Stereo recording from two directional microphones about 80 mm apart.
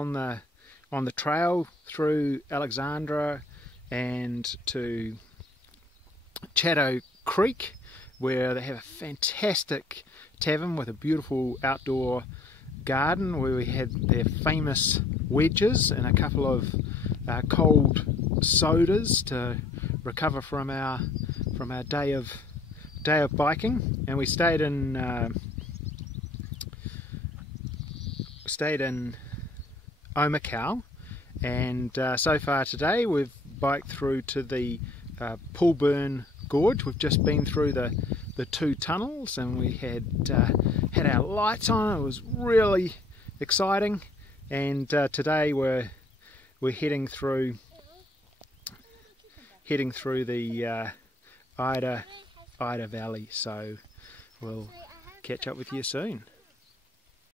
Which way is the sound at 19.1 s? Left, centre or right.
Left.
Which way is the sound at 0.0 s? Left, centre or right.
Left.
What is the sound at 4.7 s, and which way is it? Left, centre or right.
Speech, left.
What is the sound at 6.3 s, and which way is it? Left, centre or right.
Speech, centre.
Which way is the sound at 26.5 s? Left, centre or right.
Left.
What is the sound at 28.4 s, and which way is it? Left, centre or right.
Speech, centre.